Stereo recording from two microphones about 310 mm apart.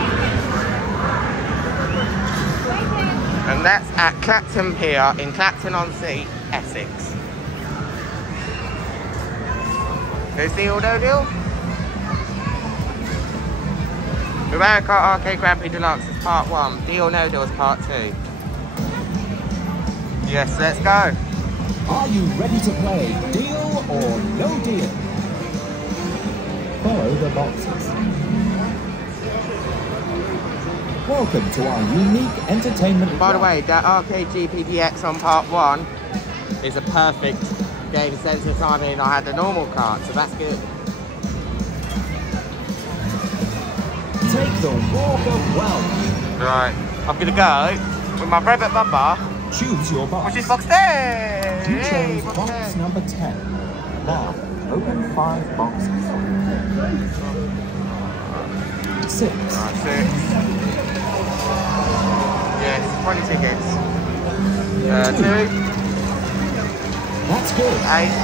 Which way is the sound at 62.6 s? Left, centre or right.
Centre.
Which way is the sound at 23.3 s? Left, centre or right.
Centre.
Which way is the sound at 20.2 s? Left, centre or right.
Centre.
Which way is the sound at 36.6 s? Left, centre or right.
Centre.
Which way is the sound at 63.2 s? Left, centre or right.
Centre.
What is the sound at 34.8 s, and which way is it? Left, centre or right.
Speech, centre.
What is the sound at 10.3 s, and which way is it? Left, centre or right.
Speech, centre.